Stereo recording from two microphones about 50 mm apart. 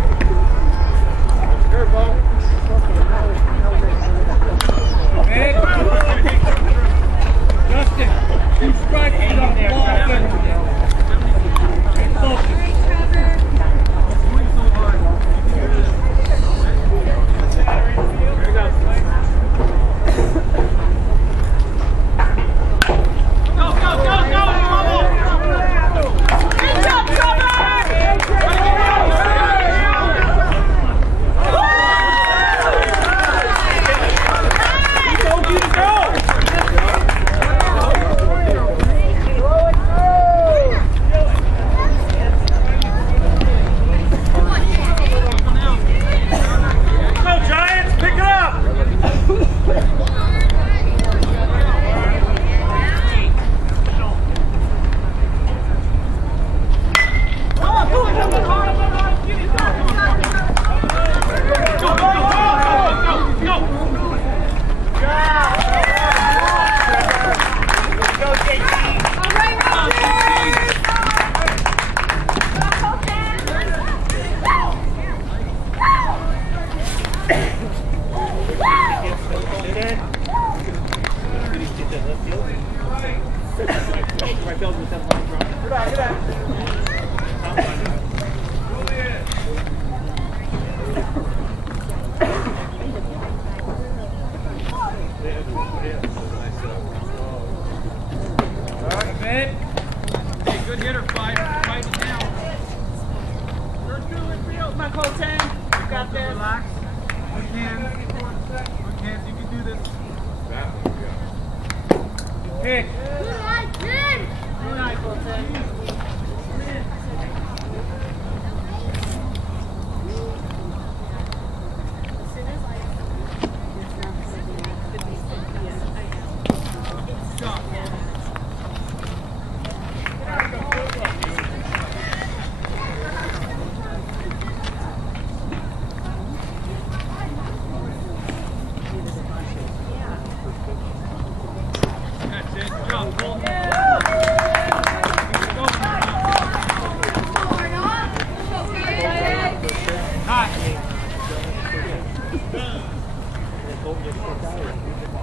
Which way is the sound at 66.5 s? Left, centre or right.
Right.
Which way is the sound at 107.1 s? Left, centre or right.
Left.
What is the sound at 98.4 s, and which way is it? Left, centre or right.
Basketball bounce, centre.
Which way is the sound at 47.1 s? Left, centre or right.
Right.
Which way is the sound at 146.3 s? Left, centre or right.
Right.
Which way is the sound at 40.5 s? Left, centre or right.
Left.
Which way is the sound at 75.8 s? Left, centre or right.
Right.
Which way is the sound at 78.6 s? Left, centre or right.
Right.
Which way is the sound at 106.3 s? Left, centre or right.
Left.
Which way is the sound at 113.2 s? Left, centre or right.
Right.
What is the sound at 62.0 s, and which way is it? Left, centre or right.
Run, right.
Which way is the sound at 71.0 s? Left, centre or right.
Right.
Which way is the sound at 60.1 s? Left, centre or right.
Right.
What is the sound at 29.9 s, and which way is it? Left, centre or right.
Run, right.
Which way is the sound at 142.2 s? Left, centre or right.
Centre.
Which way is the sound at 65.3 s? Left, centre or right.
Right.